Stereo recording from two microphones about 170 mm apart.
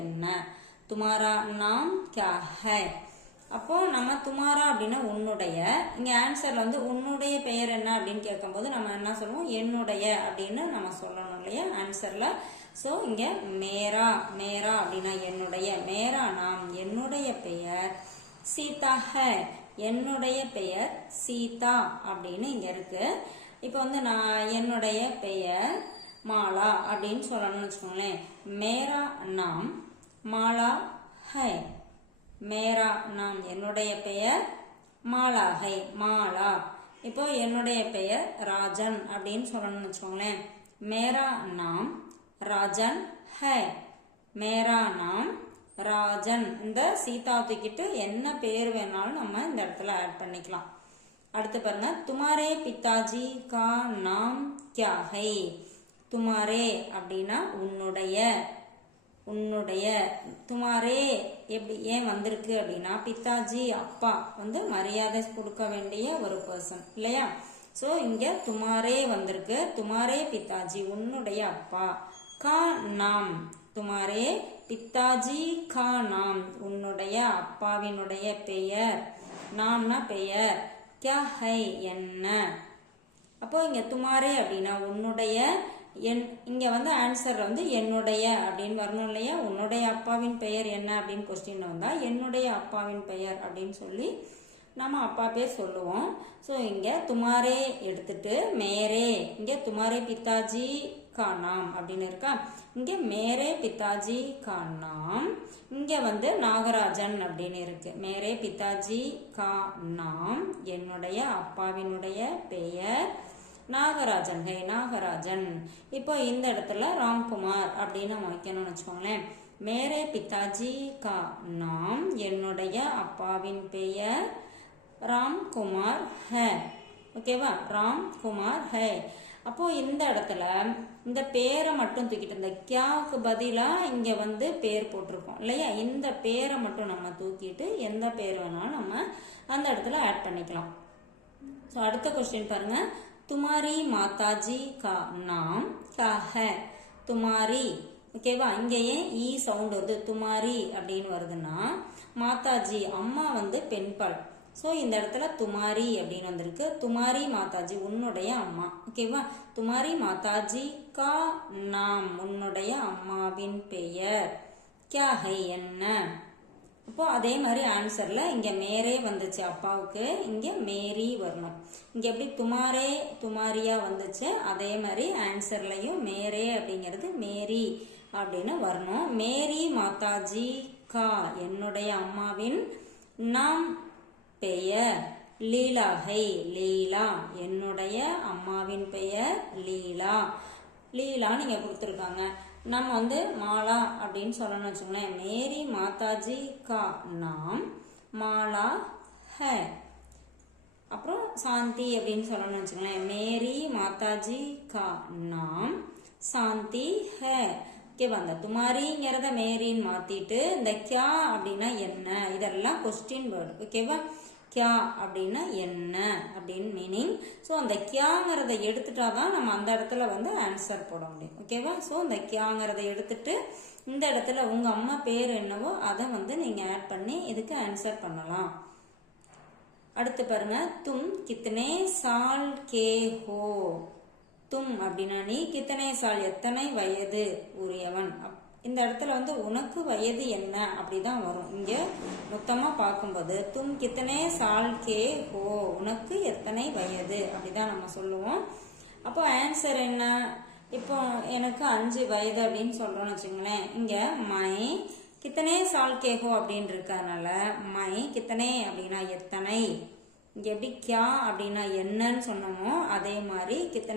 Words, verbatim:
என்ன, துமாரா நாம் கியா ஹை. அப்போ நம்ம துமாரா அப்படின்னா உன்னுடைய, இங்க ஆன்சர்ல வந்து உன்னுடைய பெயர் என்ன அப்படின்னு கேட்கும்போது நம்ம என்ன சொல்லுவோம், என்னுடைய அப்படின்னு நம்ம சொல்லணும் இல்லையா ஆன்சர்ல. ஸோ இங்க மேரா, மேரா அப்படின்னா என்னுடைய, மேரா நாம் என்னுடைய பெயர் சீதா ஹை, என்னுடைய பெயர் சீதா அப்படின்னு இங்க இருக்கு. இப்போ வந்து நான் என்னுடைய பெயர் மாலா அப்படின்னு சொல்லணும்னு வச்சுக்கோங்களேன். மேரா நாம் மாலா ஹை, மேரா நாம் என்னுடைய பெயர் மாலா ஹை, மாலா. இப்போ என்னுடைய பெயர் ராஜன் அப்படின்னு சொல்லணும்னு வச்சுக்கோங்களேன். மேரா நாம் ராஜன் ஹை, மேரா நாம் ராஜன். இந்த சீதா தூக்கிட்டு என்ன பேர் வேணாலும் நம்ம இந்த இடத்துல ஆட் பண்ணிக்கலாம். அடுத்து பாருங்க, துமாரே பிதாஜி கா நாம் கியா ஹை. துமாரே அப்படின்னா உன்னுடைய, உன்னுடைய. துமாரே எப்படி ஏன் வந்திருக்கு அப்படின்னா பிதாஜி அப்பா வந்து மரியாதை கொடுக்க வேண்டிய ஒரு பர்சன் இல்லையா. ஸோ இங்க துமாரே வந்திருக்கு. துமாரே பிதாஜி உன்னுடைய அப்பா, கா நாம் துமாரே பிதாஜி கா நாம் உன்னுடைய அப்பாவினுடைய பெயர், நாம்னா பெயர், கியா ஹை என்ன. அப்போ இங்க துமாரே அப்படின்னா உன்னுடைய, என் இங்க வந்து ஆன்சர் வந்து என்னுடைய அப்படின்னு வரணும் இல்லையா. உன்னுடைய அப்பாவின் பெயர் என்ன அப்படின்னு கொஸ்டின் வந்தா என்னுடைய அப்பாவின் பெயர் அப்படின்னு சொல்லி நம்ம அப்பா பேர் சொல்லுவோம். ஸோ இங்க துமாரே எடுத்துட்டு மேரே, இங்க துமாரே பிதாஜி கா நாம் அப்படின்னு இருக்கா. இங்க மேரே பிதாஜி கா நாம், இங்க வந்து நாகராஜன் அப்படின்னு இருக்கு. மேரே பிதாஜி கா நாம் என்னுடைய அப்பாவினுடைய பெயர் நாகராஜன் ஹை, நாகராஜன். இப்போ இந்த இடத்துல ராம்குமார் அப்படின்னு நம்ம வைக்கணும்னு வச்சுக்கோங்களேன். மேரே பிதாஜி கா நாம் என்னுடைய அப்பாவின் பெயர் ராம்குமார் ஹை, ஓகேவா, ராம்குமார் ஹை. அப்போ இந்த இடத்துல இந்த பேரை மட்டும் தூக்கிட்டு, இந்த கியாவுக்கு பதிலா இங்க வந்து பேர் போட்டிருக்கோம் இல்லையா. இந்த பேரை மட்டும் நம்ம தூக்கிட்டு எந்த பேர் வேணாலும் நம்ம அந்த இடத்துல ஆட் பண்ணிக்கலாம். ஸோ அடுத்த கொஸ்டின் பாருங்க, துமாரி மாதாஜி கா நாம் கா ஹை. துமாரி, ஓகேவா, இங்க ஏன் ஈ சவுண்ட் வருது, துமாரி அப்படின்னு வருதுன்னா மாதாஜி அம்மா வந்து பெண்பால். ஸோ இந்த இடத்துல துமாரி அப்படின்னு வந்திருக்கு. துமாரி மாதாஜி உன்னுடைய அம்மா, ஓகேவா. துமாரி மாதாஜி கா நாம் உன்னுடைய அம்மாவின் பெயர் கியா ஹை என்ன. அப்போ அதே மாதிரி ஆன்சர்ல இங்க மேரே வந்துச்சு அப்பாவுக்கு, இங்க மேரி வரணும். இங்க எப்படி துமாரே துமாரியா வந்துச்சு அதே மாதிரி ஆன்சர்லயும் மேரே அப்படிங்கிறது மேரி அப்படின்னு வரணும். மேரி மாதாஜி கா என்னுடைய அம்மாவின் நாம் பெயர் லீலா ஹை, லீலா என்னுடைய அம்மாவின் பெயர் லீலா, லீலா நீங்க கொடுத்துருக்காங்க. நம்ம வந்து மாலா அப்படின்னு சொல்லணும்னு வச்சுக்கோங்களேன். மேரி மாதாஜி கா நாம் மாலா ஹை. அப்புறம் சாந்தி அப்படின்னு சொல்லணும்னு வச்சுக்கோங்களேன். மேரி மாதாஜி கா நாம் சாந்தி ஹை, ஓகேவா. அந்த துமாரிங்கிறத மேரின்னு மாத்திட்டு இந்த கியா அப்படின்னா என்ன, இதெல்லாம் கொஸ்டின் வேர்டு, ஓகேவா. கியா அப்படின்னா என்ன அப்படின்னு மீனிங். ஸோ அந்த கியாங்கிறத எடுத்துட்டாதான் நம்ம அந்த இடத்துல வந்து ஆன்சர் போட முடியும், ஓகேவா. ஸோ இந்த கியாங்கிறத எடுத்துட்டு இந்த இடத்துல உங்க அம்மா பேர் என்னவோ அதை வந்து நீங்க ஆட் பண்ணி இதுக்கு ஆன்சர் பண்ணலாம். அடுத்து பாருங்க, தும் கித்தனே சால் கே ஹோ. தும் அப்படின்னா நீ, கித்தனை சால் எத்தனை வயது உரியவன். இந்த இடத்துல வந்து உனக்கு வயது என்ன அப்படிதான் வரும். இங்க மொத்தமா பார்க்கும்போது தும் கித்தனை சால் கே ஹோ உனக்கு எத்தனை வயது அப்படிதான் நம்ம சொல்லுவோம். அப்போ ஆன்சர் என்ன, இப்போ எனக்கு அஞ்சு வயது அப்படின்னு சொல்றோம்னு வச்சுங்களேன். இங்க மை கித்தனை சால் கே ஹோ அப்படின்னு இருக்கனால மை கித்தனை அப்படின்னா எத்தனை. இங்க எப்படி கியா அப்படின்னா என்னன்னு சொன்னோமோ அதே மாதிரி கித்தனை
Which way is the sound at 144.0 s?
40° right (ahead or behind).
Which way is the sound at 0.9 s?
35° right (ahead or behind).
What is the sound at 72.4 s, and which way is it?
Music, 40° right (ahead or behind).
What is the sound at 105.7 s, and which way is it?
A woman's voice, 35° right (ahead or behind).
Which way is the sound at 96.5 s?
35° right (ahead or behind).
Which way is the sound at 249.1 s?
40° right (ahead or behind).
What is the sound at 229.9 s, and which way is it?
A woman's voice, 40° right (ahead or behind).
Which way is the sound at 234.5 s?
40° right (ahead or behind).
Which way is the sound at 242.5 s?
40° right (ahead or behind).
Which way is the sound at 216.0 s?
35° right (ahead or behind).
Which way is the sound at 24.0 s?
40° right (ahead or behind).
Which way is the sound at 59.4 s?
40° right (ahead or behind).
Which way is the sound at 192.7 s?
35° right (ahead or behind).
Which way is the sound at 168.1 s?
40° right (ahead or behind).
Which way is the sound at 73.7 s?
40° right (ahead or behind).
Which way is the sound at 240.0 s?
35° right (ahead or behind).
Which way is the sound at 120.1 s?
40° right (ahead or behind).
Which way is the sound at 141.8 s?
40° right (ahead or behind).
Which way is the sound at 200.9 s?
40° right (ahead or behind).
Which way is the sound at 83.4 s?
45° right (ahead or behind).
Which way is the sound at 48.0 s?
40° right (ahead or behind).